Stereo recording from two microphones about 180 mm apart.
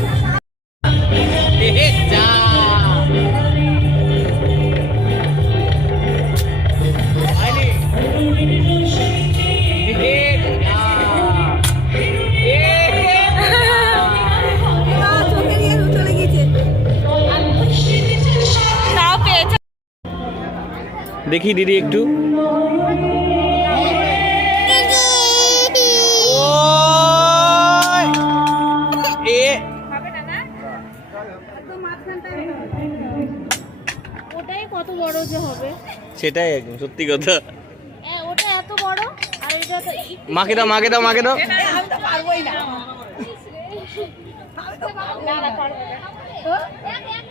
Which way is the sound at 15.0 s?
20° right (ahead or behind).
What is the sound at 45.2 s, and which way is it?
Speech, 45° left (ahead or behind).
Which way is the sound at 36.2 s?
10° left (ahead or behind).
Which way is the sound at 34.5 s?
45° left (ahead or behind).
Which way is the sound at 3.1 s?
90° right.